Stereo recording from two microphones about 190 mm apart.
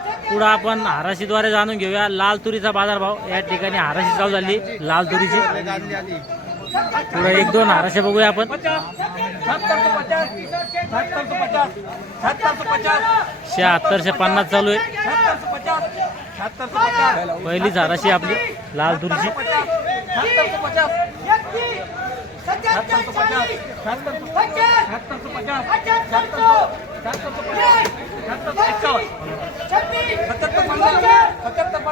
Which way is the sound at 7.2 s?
10° right (ahead or behind).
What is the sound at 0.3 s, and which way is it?
A man's voice, centre (ahead or behind).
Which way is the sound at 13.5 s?
Centre (ahead or behind).